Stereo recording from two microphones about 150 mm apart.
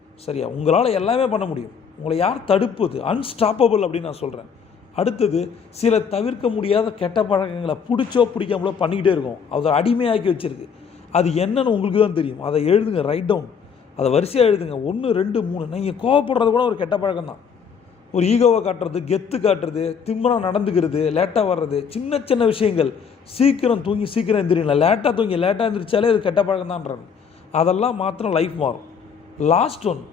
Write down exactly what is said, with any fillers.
சரியா? உங்களால் எல்லாமே பண்ண முடியும். உங்களை யார் தடுப்பது? அன்ஸ்டாப்பபிள் அப்படின்னு நான் சொல்கிறேன். அடுத்தது, சில தவிர்க்க முடியாத கெட்ட பழக்கங்களை பிடிச்சோ பிடிக்காமலோ பண்ணிக்கிட்டே இருக்கும். அதை அடிமையாக்கி வச்சுருக்கு. அது என்னன்னு உங்களுக்கு தான் தெரியும். அதை எழுதுங்க, ரைட் டவுன், அதை வரிசையாக எழுதுங்க. ஒன்று ரெண்டு மூணு. நீங்கள் கோவப்படுறது கூட ஒரு கெட்ட பழக்கம் தான். ஒரு ஈகோவை காட்டுறது, கெத்து காட்டுறது, திம்பராக நடந்துக்கிறது, லேட்டாக வர்றது, சின்ன சின்ன விஷயங்கள். சீக்கிரம் தூங்கி சீக்கிரம் எந்திரிங்களா, லேட்டாக தூங்கி லேட்டாக எந்திரிச்சாலே அது கெட்ட பழக்கம் தான்றாங்க. அதெல்லாம் மாத்திரம் லைஃப் மாறும். Last one,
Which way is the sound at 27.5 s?
45° left (ahead or behind).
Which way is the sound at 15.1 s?
40° left (ahead or behind).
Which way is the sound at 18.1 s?
45° left (ahead or behind).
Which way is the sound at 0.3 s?
45° left (ahead or behind).